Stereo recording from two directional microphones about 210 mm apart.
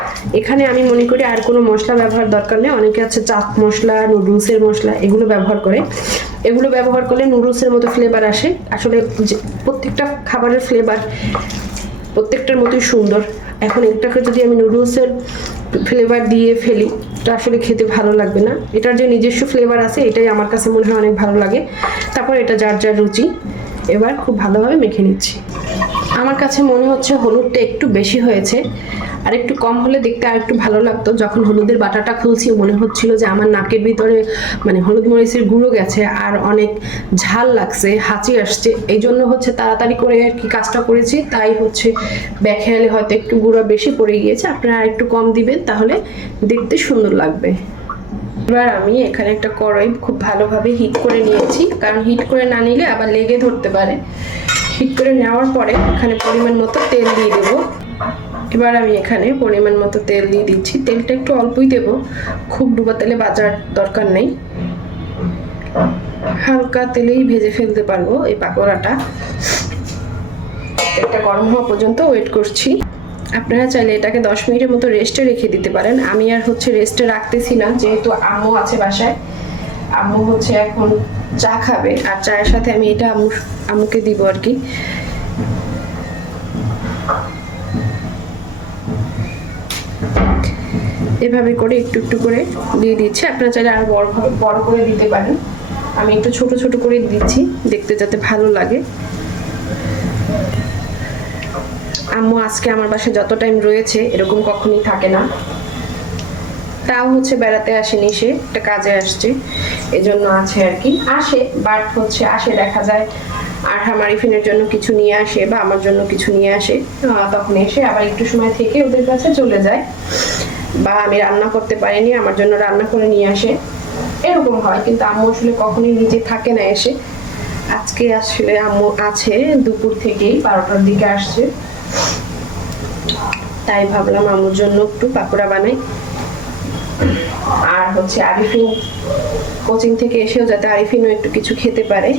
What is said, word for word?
এখানে আমি মনে করি আর কোনো মশলা ব্যবহার দরকার নেই। অনেকে আছে চাট মশলা, নুডলসের মশলা এগুলো ব্যবহার করে। এগুলো ব্যবহার করলে নুডলসের মতো ফ্লেভার আসে। আসলে প্রত্যেকটা খাবারের ফ্লেভার প্রত্যেকটার মতোই সুন্দর। এখন এটাকে যদি আমি নুডলসের ফ্লেভার দিয়ে ফেলি তো আসলে খেতে ভালো লাগবে না। এটার যে নিজস্ব ফ্লেভার আছে এটাই আমার কাছে মনে হয় অনেক ভালো লাগে। তারপর এটা যার যার রুচি। এবার খুব ভালোভাবে মেখে নিচ্ছি। আমার কাছে মনে হচ্ছে হলুদটা একটু বেশি হয়েছে, আর একটু কম হলে দেখতে আর একটু ভালো লাগতো। যখন হলুদের বাটাটা খুলছি মনে হচ্ছিল যে আমার নাকের ভিতরে মানে হলুদ মরিচের গুঁড়ো গেছে আর অনেক ঝাল লাগছে, হাঁচি আসছে। এই জন্য হচ্ছে তাড়াতাড়ি করে আর কি কাজটা করেছি, তাই হচ্ছে ব্যাখেয়ালে হয়তো একটু গুঁড়ো বেশি পড়ে গিয়েছে। আপনারা আর একটু কম দিবেন, তাহলে দেখতে সুন্দর লাগবে। এবার আমি এখানে একটা কড়াই খুব ভালোভাবে হিট করে নিয়েছি, কারণ হিট করে না নিলে আবার লেগে ধরতে পারে। হিট করে নেওয়ার পরে এখানে পরিমাণ মতো তেল দিয়ে দেবো। এবার আমি এখানে পরিমাণ মতো তেল দিয়ে দিচ্ছি। তেলটা একটু অল্পই দেব, খুব ডুবা তেলে ভাজার দরকার নেই, হালকা তেলেই ভেজে ফেলতে পারবো এই পাকোড়াটা। তেলটা গরম হওয়া পর্যন্ত ওয়েট করছি। আপনারা চাইলে এটাকে দশ মিনিটের মতো রেস্টে রেখে দিতে পারেন। আমি আর হচ্ছে রেস্টে রাখতেছি না, যেহেতু আম্মু আছে বাসায়। আম্মু হচ্ছে এখন চা খাবে, আর চায়ের সাথে আমি এটা আম্মু আম্মুকে দিব আর কি। এভাবে করে একটু একটু করে দিয়ে দিচ্ছি। আপনারা চাইলে আর বড় বড় করে দিতে পারেন। আমি একটু ছোট ছোট করে দিচ্ছি, দেখতে যাতে ভালো লাগে। আম্মু আজকে আমার বাসায় যত টাইম রয়েছে এরকম কখনোই থাকে না। তাও হচ্ছে বেড়াতে আসেনি, সে একটা কাজে আসছে, এজন্য আছে আর কি। আসে বাট হচ্ছে আসে দেখা যায় আঠা মারিফিনের জন্য কিছু নিয়ে আসে বা আমার জন্য কিছু নিয়ে আসে, তখন এসে আবার একটু সময় থেকে ওদের কাছে চলে যায়। বা আমি রান্না করতে পারিনি, আমার জন্য রান্না করে নিয়ে আসে, এরকম হয়। কিন্তু আম্মু আসলে কখনোই নিজে থাকে না এসে। আজকে আসলে আম্মু আছে দুপুর থেকেই, বারোটার দিকে আসছে, তাই ভাবলাম আম্মুর জন্য একটু পাকোড়া বানাই। আর হচ্ছে আরিফিন কোচিং থেকে এসেও যাতে আরিফিনও একটু কিছু খেতে পারে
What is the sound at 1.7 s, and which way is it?
Speech, 40° right (ahead or behind).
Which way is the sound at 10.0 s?
40° right (ahead or behind).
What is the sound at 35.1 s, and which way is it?
A woman's voice, 55° right (ahead or behind).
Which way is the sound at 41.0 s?
55° right (ahead or behind).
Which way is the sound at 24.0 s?
40° right (ahead or behind).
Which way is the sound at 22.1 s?
40° right (ahead or behind).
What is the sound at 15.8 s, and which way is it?
Speech, 40° right (ahead or behind).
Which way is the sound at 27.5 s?
50° right (ahead or behind).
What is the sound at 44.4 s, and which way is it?
A woman's voice, 50° right (ahead or behind).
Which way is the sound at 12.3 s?
40° right (ahead or behind).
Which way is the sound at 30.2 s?
50° right (ahead or behind).